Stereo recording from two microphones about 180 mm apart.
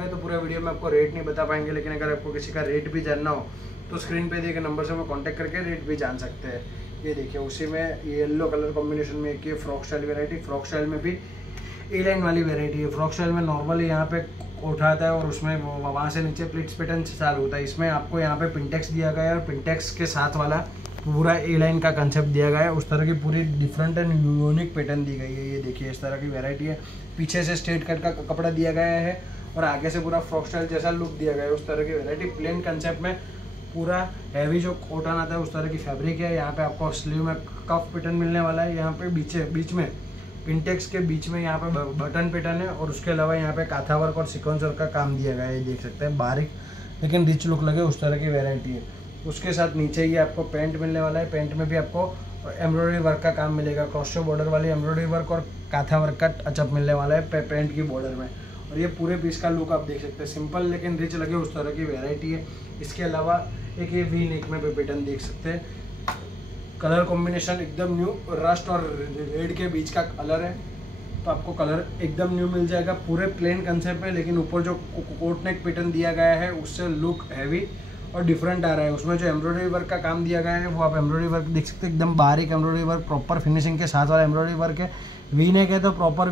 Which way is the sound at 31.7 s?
Centre (ahead or behind).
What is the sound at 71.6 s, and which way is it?
A man's voice, centre (ahead or behind).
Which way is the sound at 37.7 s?
5° right (ahead or behind).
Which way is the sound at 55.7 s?
5° right (ahead or behind).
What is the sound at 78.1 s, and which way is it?
A man's voice, 5° right (ahead or behind).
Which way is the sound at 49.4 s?
15° right (ahead or behind).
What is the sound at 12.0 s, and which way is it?
Speech, 5° right (ahead or behind).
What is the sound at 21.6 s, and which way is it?
Speech, 10° right (ahead or behind).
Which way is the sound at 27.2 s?
Centre (ahead or behind).